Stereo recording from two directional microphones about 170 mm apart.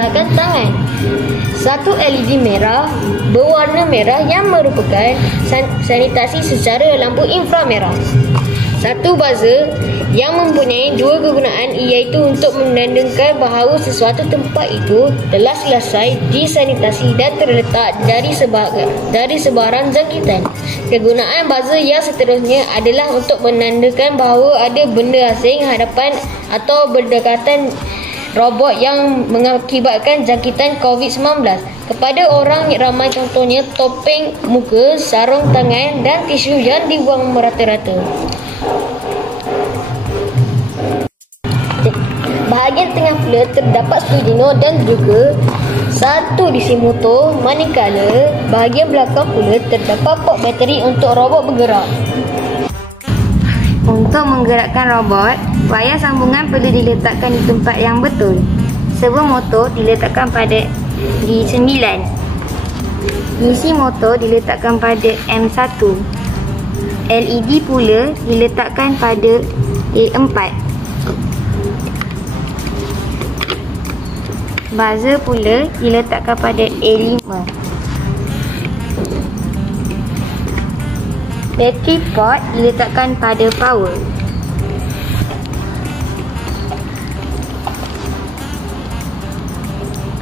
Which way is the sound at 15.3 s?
60° right (ahead or behind).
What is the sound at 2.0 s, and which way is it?
A woman's voice, 50° right (ahead or behind).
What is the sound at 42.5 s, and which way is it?
A woman's voice, 45° right (ahead or behind).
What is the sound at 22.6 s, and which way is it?
A woman's voice, 65° right (ahead or behind).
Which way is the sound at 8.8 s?
65° right (ahead or behind).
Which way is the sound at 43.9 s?
25° right (ahead or behind).